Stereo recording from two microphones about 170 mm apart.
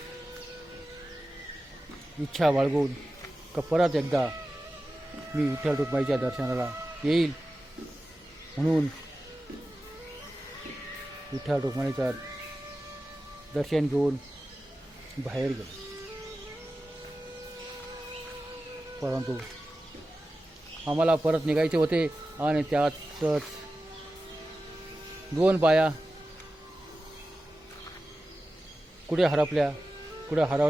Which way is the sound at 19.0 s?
15° right (ahead or behind).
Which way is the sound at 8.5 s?
5° right (ahead or behind).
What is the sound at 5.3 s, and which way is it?
Speech, 10° right (ahead or behind).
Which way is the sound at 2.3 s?
Centre (ahead or behind).